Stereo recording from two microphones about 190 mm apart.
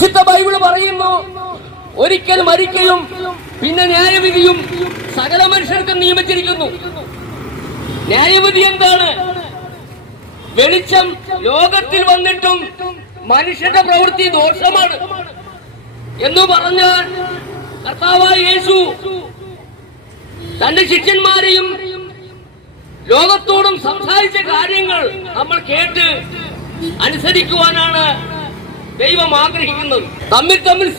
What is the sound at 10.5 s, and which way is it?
A man's voice, 30° left (ahead or behind).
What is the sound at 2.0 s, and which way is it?
A man's voice, 25° right (ahead or behind).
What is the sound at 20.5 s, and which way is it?
A man's voice, 30° left (ahead or behind).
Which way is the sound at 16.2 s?
25° left (ahead or behind).